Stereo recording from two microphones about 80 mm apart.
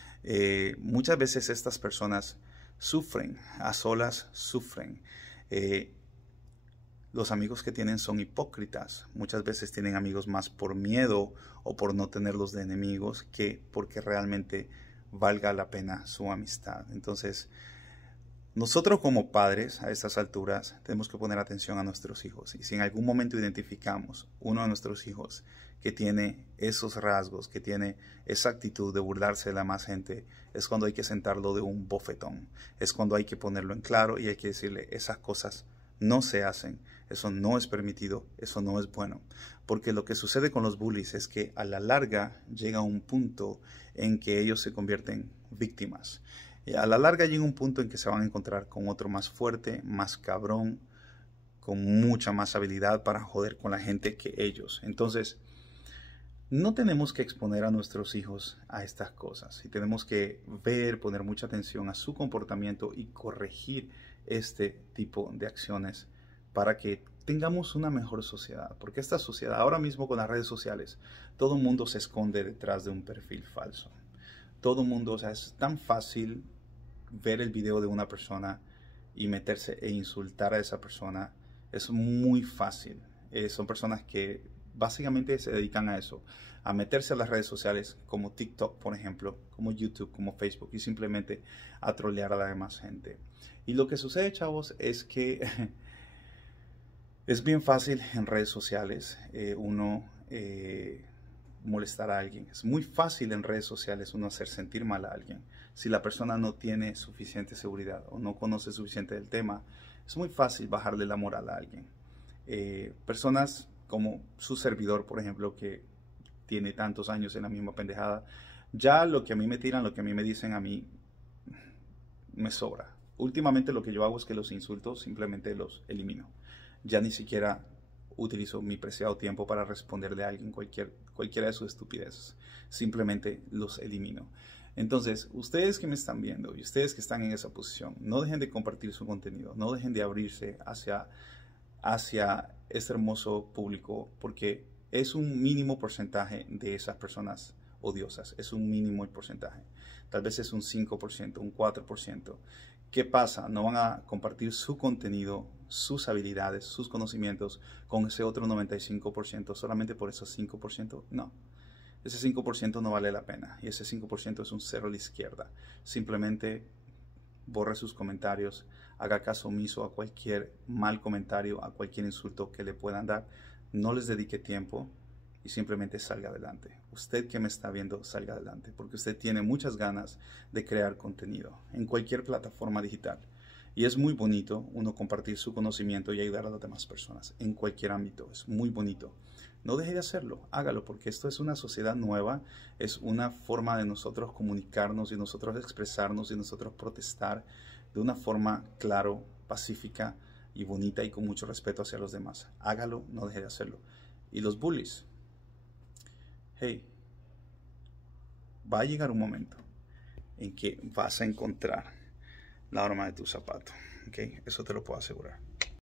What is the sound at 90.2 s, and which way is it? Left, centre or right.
Speech, right.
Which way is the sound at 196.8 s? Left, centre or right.
Right.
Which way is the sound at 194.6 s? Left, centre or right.
Right.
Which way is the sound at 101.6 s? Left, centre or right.
Right.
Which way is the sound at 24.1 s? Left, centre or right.
Right.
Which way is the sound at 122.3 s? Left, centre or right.
Right.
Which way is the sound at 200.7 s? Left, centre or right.
Right.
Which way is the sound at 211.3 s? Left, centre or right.
Right.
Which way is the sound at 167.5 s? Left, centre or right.
Right.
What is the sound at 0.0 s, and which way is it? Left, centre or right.
Speech, right.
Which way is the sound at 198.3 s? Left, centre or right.
Right.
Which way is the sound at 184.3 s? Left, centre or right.
Right.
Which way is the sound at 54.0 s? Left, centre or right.
Right.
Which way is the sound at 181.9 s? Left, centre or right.
Right.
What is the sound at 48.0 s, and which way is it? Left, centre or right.
Speech, right.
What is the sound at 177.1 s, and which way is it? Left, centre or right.
Speech, right.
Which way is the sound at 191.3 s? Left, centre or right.
Right.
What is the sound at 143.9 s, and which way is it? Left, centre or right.
Speech, right.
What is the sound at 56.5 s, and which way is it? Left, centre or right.
Speech, right.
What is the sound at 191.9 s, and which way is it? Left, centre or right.
Speech, right.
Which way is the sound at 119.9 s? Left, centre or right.
Right.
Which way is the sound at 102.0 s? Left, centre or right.
Right.